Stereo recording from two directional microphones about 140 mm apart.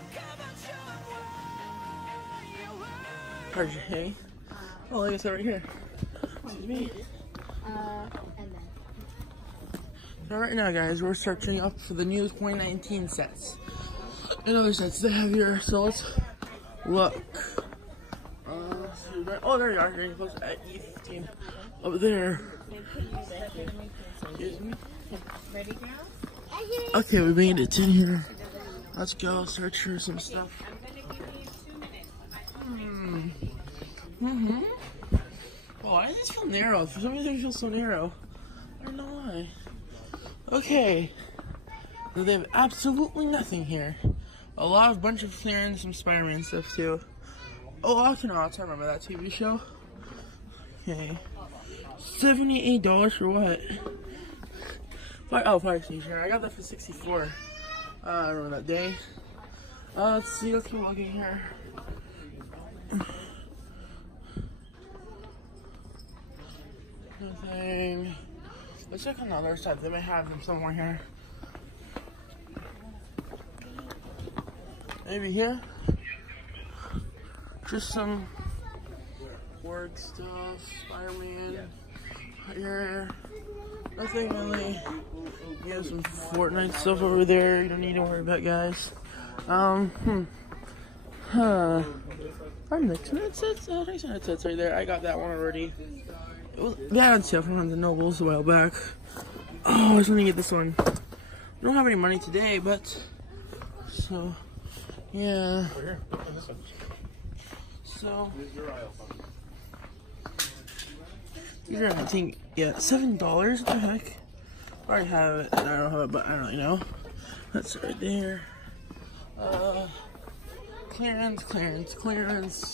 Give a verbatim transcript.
R J. Oh, like I said right here. Excuse me. Uh, and then. So right now, guys, we're searching up for the new twenty nineteen sets and other sets they have here. So let's look. Uh, oh, there you are. Getting close at E fifteen over there. Excuse me. Ready, girls? Okay, we made it in here. Let's go search for some stuff. Hmm. Mm-hmm. Oh, why does this feel narrow? For some reason it feels so narrow. I don't know why. Okay. So they have absolutely nothing here. A lot of bunch of clearance, some Spider-Man stuff too. Oh, Octonauts, I remember that T V show. Okay. seventy-eight dollars for what? Fire, oh, Fire Station. I got that for sixty-four dollars. Uh, I remember that day. Uh, let's see, let's keep looking here. Nothing. Let's check on the other side. They may have them somewhere here. Maybe here. Just some work stuff. Spider-Man. Here. Nothing really. You have some Fortnite stuff over there. You don't need to worry about, guys. Um. Hmm. Huh. Our next headsets. Oh, next headsets right there. I got that one already. It was, they had stuff from the Nobles a while back. Oh, I was gonna get this one. I don't have any money today, but so yeah. So these are I think yeah seven dollars. What the heck? I already have it. I don't have it, but I don't really know. That's right there. Uh, clearance, clearance, clearance.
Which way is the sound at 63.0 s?
55° left (ahead or behind).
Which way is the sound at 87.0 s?
75° left (ahead or behind).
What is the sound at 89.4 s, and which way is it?
Speech, 20° left (ahead or behind).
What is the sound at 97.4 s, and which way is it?
Speech, 50° left (ahead or behind).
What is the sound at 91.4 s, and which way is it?
Speech, 5° left (ahead or behind).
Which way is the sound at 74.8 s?
20° left (ahead or behind).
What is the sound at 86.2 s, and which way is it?
Speech, 45° left (ahead or behind).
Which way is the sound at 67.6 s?
75° left (ahead or behind).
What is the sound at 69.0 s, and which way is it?
Speech, 90° left.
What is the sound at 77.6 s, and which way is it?
Speech, centre (ahead or behind).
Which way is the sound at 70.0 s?
65° left (ahead or behind).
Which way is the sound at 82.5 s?
25° left (ahead or behind).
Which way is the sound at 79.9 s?
20° left (ahead or behind).